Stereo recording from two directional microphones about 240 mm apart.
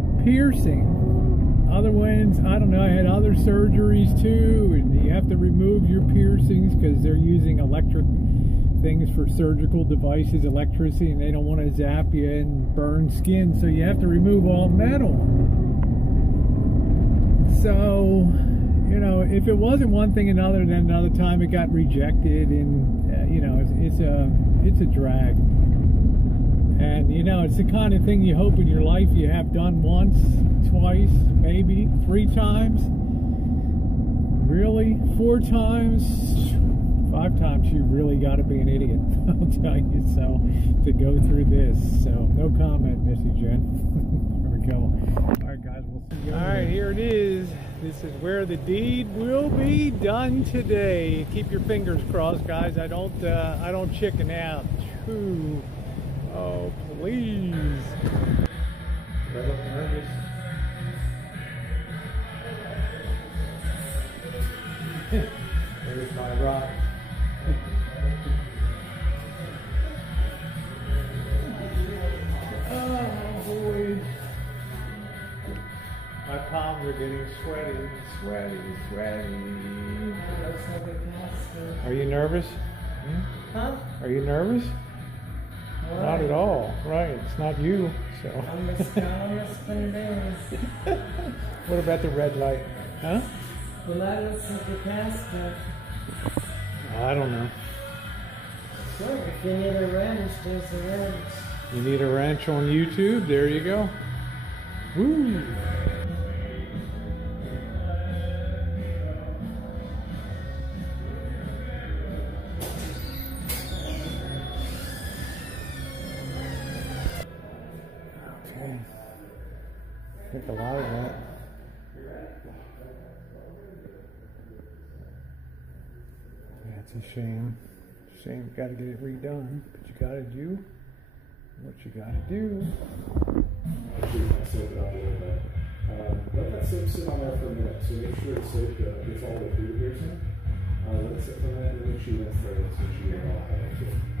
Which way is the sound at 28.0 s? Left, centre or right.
Centre.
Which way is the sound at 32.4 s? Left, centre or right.
Left.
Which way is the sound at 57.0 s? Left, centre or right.
Centre.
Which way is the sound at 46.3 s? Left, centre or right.
Centre.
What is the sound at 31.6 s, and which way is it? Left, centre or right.
Speech, centre.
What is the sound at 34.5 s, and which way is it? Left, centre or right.
Music, left.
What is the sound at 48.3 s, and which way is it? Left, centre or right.
Speech, centre.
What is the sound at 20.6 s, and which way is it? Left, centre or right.
Speech, left.